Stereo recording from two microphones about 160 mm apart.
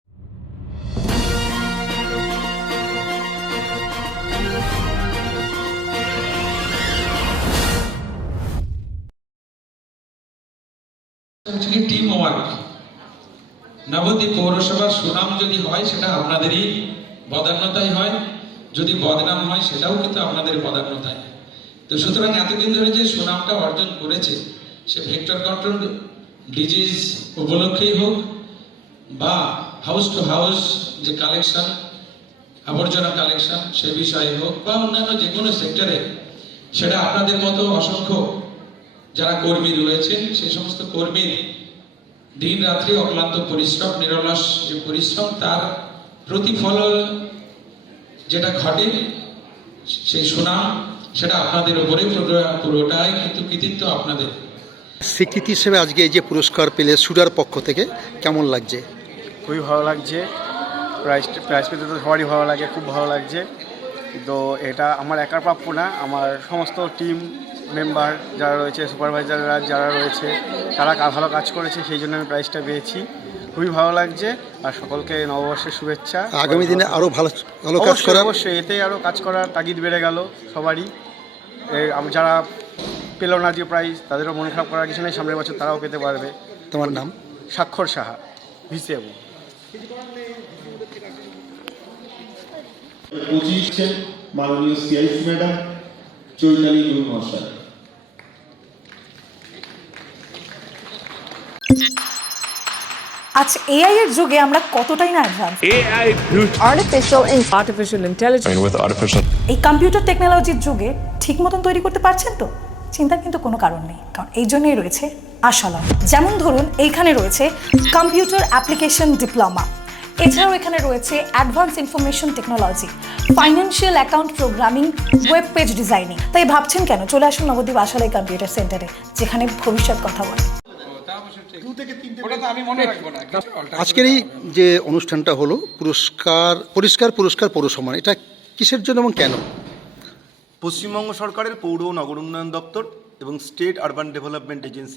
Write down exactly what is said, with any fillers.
Team work Nabadwip পৌরসভার সুনাম যদি হয় সেটা আপনাদেরই বদান্যতাই হয়, যদি বদনাম হয় সেটাও কিন্তু আপনাদের বদান্যতায়। তো সুতরাং এতদিন ধরে যে সুনামটা অর্জন করেছে সে ভেক্টর কন্ট্রোল ডিজিজ উপলক্ষেই হোক বা হাউস টু হাউস যে কালেকশন আবর্জনা কালেকশন সে বিষয়ে হোক বা অন্যান্য যে কোনো সেক্টরে, সেটা আপনাদের মতো অসংখ্য যারা কর্মী রয়েছেন সেই সমস্ত কর্মীর দিন রাত্রি অক্লান্ত পরিশ্রম, নিরলস যে পরিশ্রম, তার প্রতিফল যেটা ঘটে সেই সুনাম সেটা আপনাদের উপরে পুরোটাই কিন্তু কৃতিত্ব আপনাদের। স্বীকৃতি হিসেবে আজকে এই যে পুরস্কার পেলে সুডার পক্ষ থেকে কেমন লাগছে? খুবই ভালো লাগছে, প্রাইজ প্রাইজ পেতে তো সবারই ভালো লাগে, খুব ভালো লাগছে। তো এটা আমার একার প্রাপ্য না, আমার সমস্ত টিম মেম্বার যারা রয়েছে, সুপারভাইজাররা যারা রয়েছে তারা ভালো কাজ করেছে, সেই জন্য আমি প্রাইজটা পেয়েছি। খুবই ভালো লাগছে আর সকলকে নববর্ষের শুভেচ্ছা। আগামী দিনে আরও ভালো ভালো কাজ করা, অবশ্যই এতে আরও কাজ করার তাগিদ বেড়ে গেল সবারই। যারা পেল না যে প্রাইজ তাদেরও মন খারাপ করার কিছু নেই, সামনের বছর তারাও পেতে পারবে। তোমার নাম? স্বাক্ষর সাহা, ভিসিএবু। পঁচিশে মাননীয় সিআইসি ম্যাডাম চৈতালি মহাশয়। আজ এআই এর যুগে আমরা কতটাই না advance. AI artificial artificial intelligence with artificial এই কম্পিউটার টেকনোলজির যুগে ঠিক মতন তৈরি করতে পারছেন তো? চিন্তার কিন্তু কোনো কারণ নেই, কারণ এই জন্যই রয়েছে আশালয়। যেমন ধরুন এইখানে রয়েছে কম্পিউটার অ্যাপ্লিকেশন ডিপ্লোমা, এছাড়াও এখানে রয়েছে advance information technology, financial account programming, web page designing. তাই ভাবছেন কেন? চলে আসুন নবদ্বীপ আশালয় কম্পিউটার সেন্টারে, যেখানে ভবিষ্যৎ কথা বলে। আজকের এই যে অনুষ্ঠানটা হলো পুরস্কার পরিষ্কার পুরস্কার পৌরসমান, এটা কিসের জন্য এবং কেন? পশ্চিমবঙ্গ সরকারের পৌর ও নগর উন্নয়ন দপ্তর এবং স্টেট আরবান ডেভেলপমেন্ট এজেন্সি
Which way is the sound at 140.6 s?
Centre (ahead or behind).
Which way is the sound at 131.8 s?
Centre (ahead or behind).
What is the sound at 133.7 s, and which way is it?
Speech, 15° left (ahead or behind).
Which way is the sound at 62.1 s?
Centre (ahead or behind).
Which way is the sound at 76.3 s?
10° left (ahead or behind).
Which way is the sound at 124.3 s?
Centre (ahead or behind).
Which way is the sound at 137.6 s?
10° left (ahead or behind).